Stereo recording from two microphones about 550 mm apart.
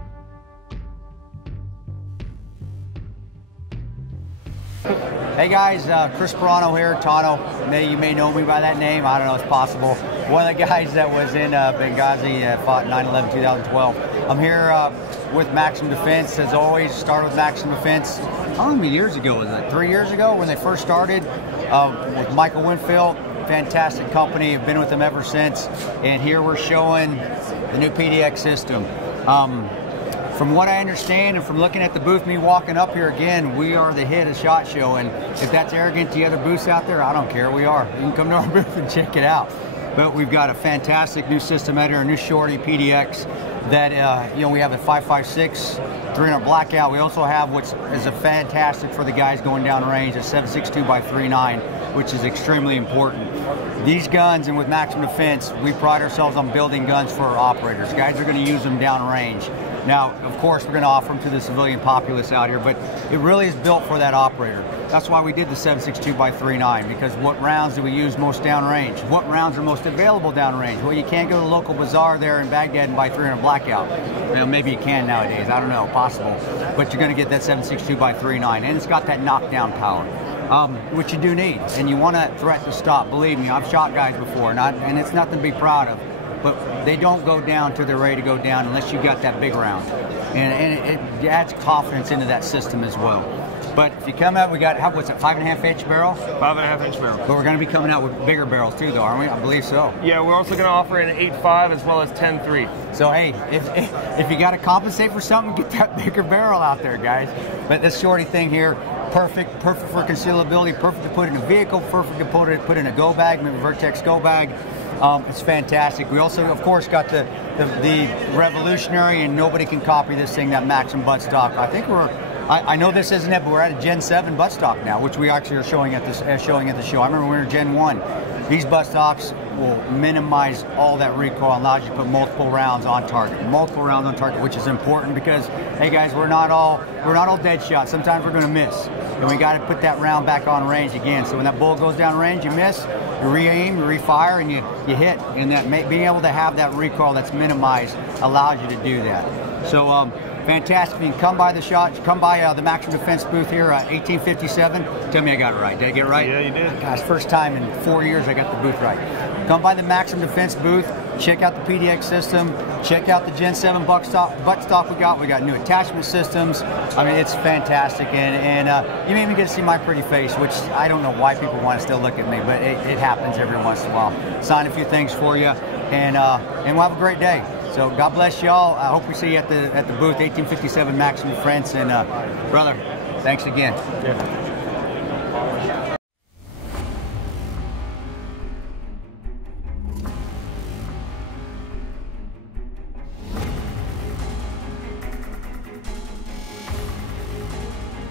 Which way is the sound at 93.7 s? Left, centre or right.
Left.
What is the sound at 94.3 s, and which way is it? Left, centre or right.
Speech, left.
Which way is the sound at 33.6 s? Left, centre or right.
Left.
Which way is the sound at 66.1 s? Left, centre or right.
Left.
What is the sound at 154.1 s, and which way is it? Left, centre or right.
Speech, left.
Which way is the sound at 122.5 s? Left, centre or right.
Left.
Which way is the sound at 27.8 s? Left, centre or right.
Left.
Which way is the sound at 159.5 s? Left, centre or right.
Left.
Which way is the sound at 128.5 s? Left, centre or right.
Left.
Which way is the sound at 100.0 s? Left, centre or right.
Right.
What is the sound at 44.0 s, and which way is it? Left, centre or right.
Speech, left.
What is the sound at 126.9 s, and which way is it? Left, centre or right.
Speech, left.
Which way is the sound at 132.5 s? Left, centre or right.
Left.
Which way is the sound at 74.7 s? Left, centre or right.
Left.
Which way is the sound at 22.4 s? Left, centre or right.
Left.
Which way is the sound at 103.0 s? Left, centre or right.
Left.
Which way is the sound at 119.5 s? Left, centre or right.
Left.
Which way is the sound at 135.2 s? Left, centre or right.
Left.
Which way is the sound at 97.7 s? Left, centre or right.
Left.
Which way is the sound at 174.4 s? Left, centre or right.
Left.